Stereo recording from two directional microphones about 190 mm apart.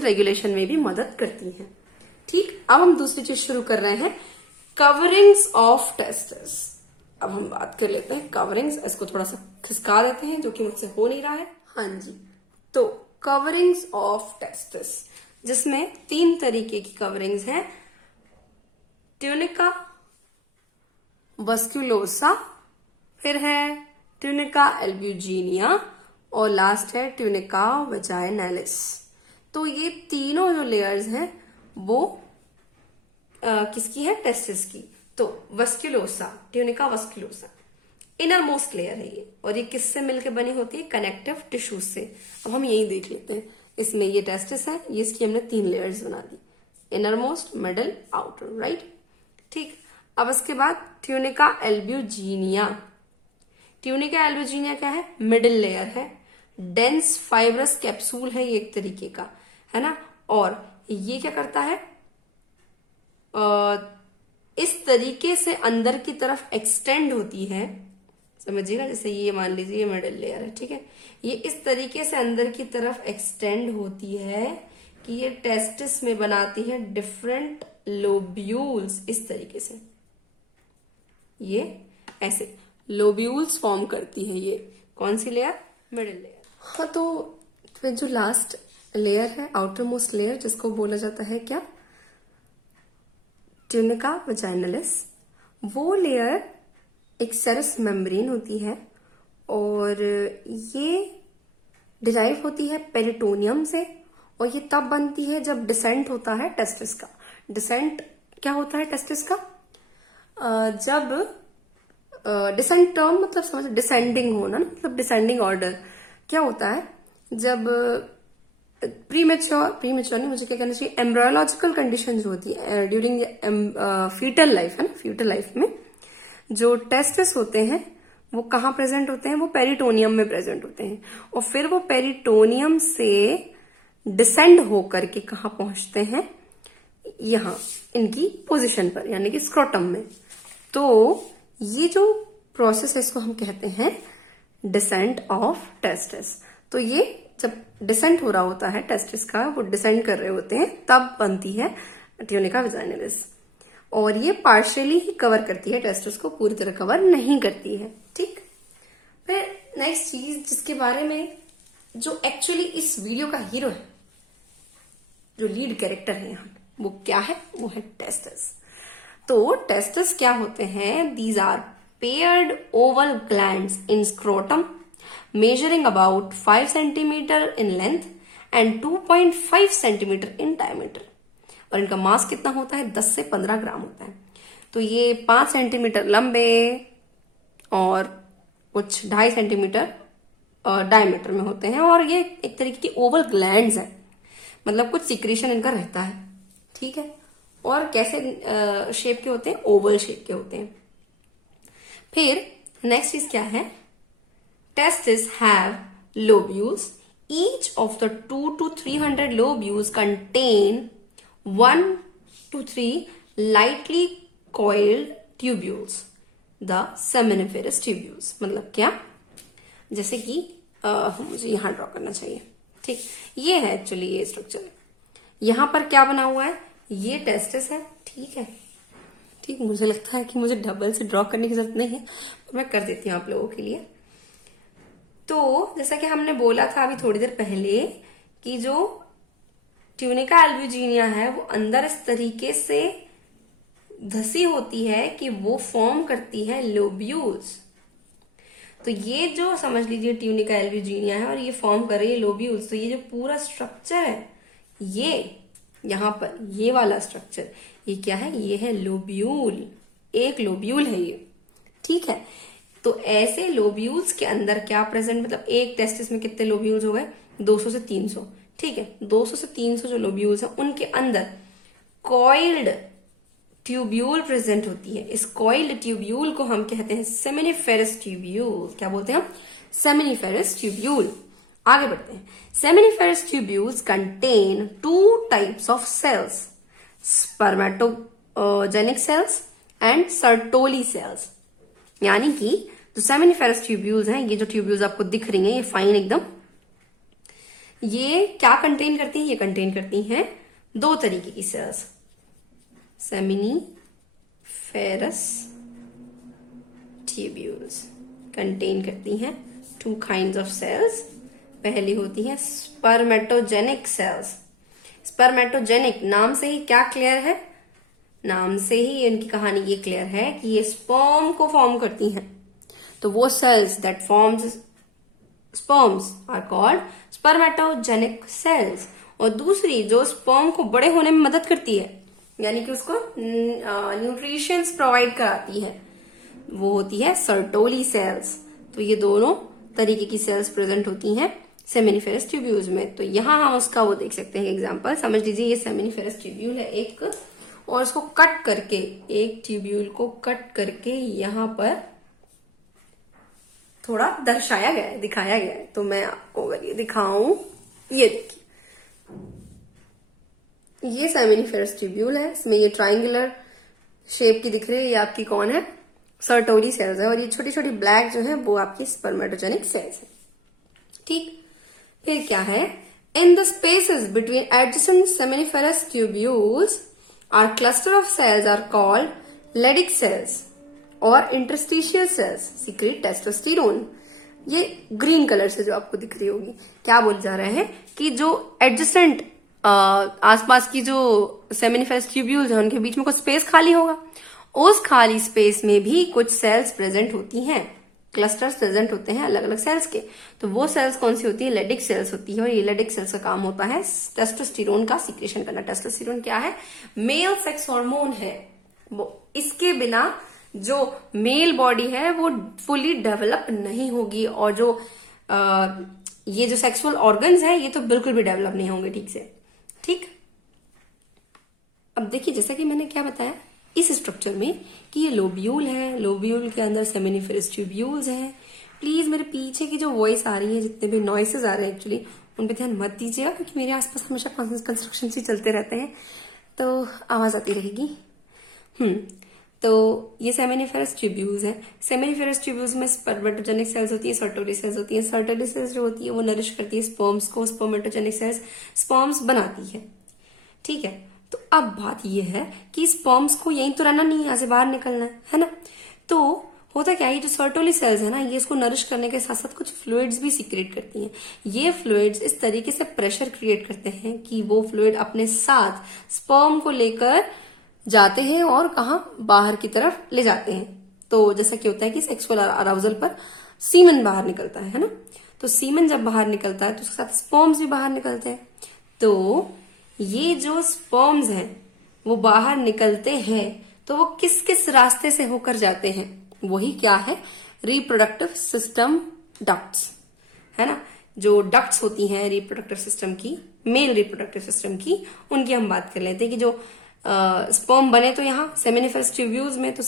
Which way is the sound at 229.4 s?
25° left (ahead or behind).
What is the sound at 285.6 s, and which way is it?
A woman's voice, 15° left (ahead or behind).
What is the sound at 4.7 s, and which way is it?
A woman's voice, 30° left (ahead or behind).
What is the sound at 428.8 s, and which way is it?
A woman's voice, 25° left (ahead or behind).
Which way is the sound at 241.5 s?
45° left (ahead or behind).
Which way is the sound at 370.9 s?
25° left (ahead or behind).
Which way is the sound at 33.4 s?
35° left (ahead or behind).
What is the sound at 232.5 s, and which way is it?
Speech, 35° left (ahead or behind).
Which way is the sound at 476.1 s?
30° left (ahead or behind).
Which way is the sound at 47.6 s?
25° left (ahead or behind).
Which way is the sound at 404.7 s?
25° left (ahead or behind).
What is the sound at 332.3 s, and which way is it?
Speech, 10° left (ahead or behind).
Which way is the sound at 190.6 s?
20° left (ahead or behind).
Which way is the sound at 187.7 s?
5° right (ahead or behind).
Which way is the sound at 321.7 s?
20° left (ahead or behind).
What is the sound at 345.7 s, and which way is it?
A woman's voice, 30° left (ahead or behind).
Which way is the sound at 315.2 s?
40° left (ahead or behind).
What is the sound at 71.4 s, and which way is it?
A woman's voice, 30° left (ahead or behind).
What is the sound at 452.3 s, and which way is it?
A woman's voice, 25° left (ahead or behind).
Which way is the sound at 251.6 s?
40° left (ahead or behind).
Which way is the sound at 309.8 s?
35° left (ahead or behind).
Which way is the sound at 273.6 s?
40° left (ahead or behind).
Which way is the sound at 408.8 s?
10° left (ahead or behind).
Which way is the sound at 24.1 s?
15° left (ahead or behind).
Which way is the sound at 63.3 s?
30° left (ahead or behind).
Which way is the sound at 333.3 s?
10° left (ahead or behind).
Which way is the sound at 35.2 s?
50° left (ahead or behind).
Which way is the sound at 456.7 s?
30° left (ahead or behind).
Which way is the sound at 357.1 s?
10° left (ahead or behind).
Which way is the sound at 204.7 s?
35° left (ahead or behind).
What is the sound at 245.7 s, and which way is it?
A woman's voice, 50° left (ahead or behind).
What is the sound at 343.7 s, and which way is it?
A woman's voice, 10° left (ahead or behind).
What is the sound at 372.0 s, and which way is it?
A woman's voice, 25° left (ahead or behind).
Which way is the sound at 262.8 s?
35° left (ahead or behind).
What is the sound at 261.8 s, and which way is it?
A woman's voice, 20° left (ahead or behind).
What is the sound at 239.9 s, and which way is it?
A woman's voice, 45° left (ahead or behind).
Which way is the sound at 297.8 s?
25° left (ahead or behind).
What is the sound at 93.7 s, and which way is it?
A woman's voice, 15° left (ahead or behind).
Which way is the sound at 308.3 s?
35° left (ahead or behind).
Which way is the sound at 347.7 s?
20° left (ahead or behind).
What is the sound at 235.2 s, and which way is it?
A woman's voice, 45° left (ahead or behind).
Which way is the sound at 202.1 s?
25° left (ahead or behind).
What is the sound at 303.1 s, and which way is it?
A woman's voice, 35° left (ahead or behind).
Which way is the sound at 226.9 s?
40° left (ahead or behind).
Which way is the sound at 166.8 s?
35° left (ahead or behind).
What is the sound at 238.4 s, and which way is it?
Speech, 40° left (ahead or behind).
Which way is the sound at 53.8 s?
30° left (ahead or behind).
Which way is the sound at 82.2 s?
30° left (ahead or behind).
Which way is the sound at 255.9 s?
40° left (ahead or behind).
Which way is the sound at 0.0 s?
5° left (ahead or behind).